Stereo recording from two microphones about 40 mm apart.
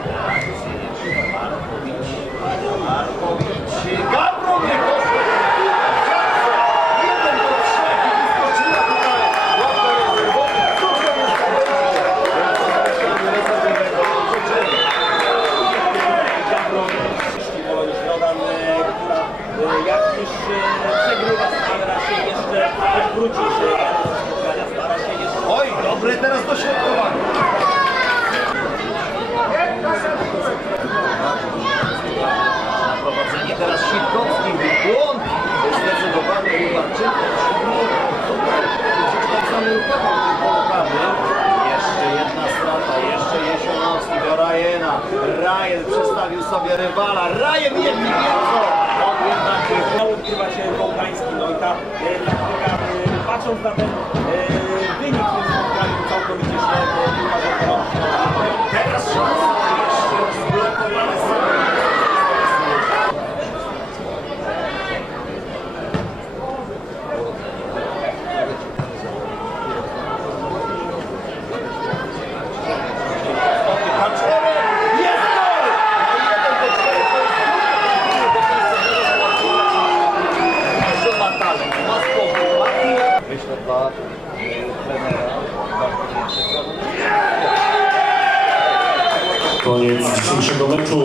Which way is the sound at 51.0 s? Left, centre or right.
Left.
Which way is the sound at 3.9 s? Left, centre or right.
Centre.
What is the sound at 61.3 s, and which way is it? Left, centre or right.
Crowd, centre.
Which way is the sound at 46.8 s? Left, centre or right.
Centre.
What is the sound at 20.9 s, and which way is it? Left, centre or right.
Chatter, centre.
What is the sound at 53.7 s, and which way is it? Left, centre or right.
A man's voice, centre.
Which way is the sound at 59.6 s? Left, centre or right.
Centre.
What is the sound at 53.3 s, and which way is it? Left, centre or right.
Speech, left.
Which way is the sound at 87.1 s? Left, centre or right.
Centre.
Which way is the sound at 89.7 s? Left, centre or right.
Centre.